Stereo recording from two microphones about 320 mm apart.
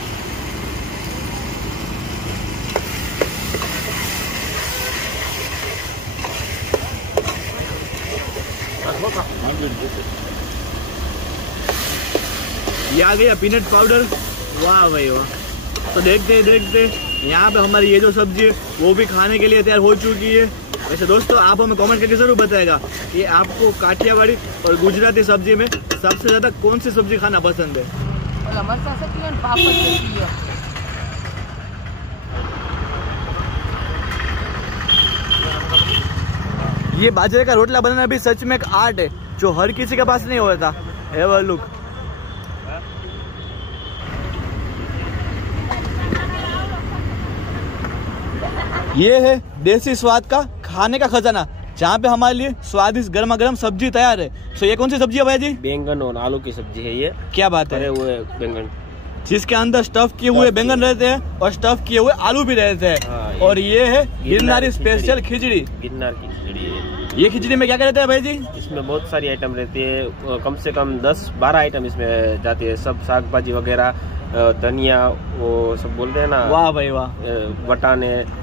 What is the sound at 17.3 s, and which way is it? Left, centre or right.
Speech, left.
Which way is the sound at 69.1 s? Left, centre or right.
Centre.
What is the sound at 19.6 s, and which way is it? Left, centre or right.
Speech, left.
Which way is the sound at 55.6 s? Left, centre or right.
Centre.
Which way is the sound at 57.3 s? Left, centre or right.
Centre.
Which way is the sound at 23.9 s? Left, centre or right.
Left.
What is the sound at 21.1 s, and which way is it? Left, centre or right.
Speech, left.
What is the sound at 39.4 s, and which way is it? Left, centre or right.
Speech, centre.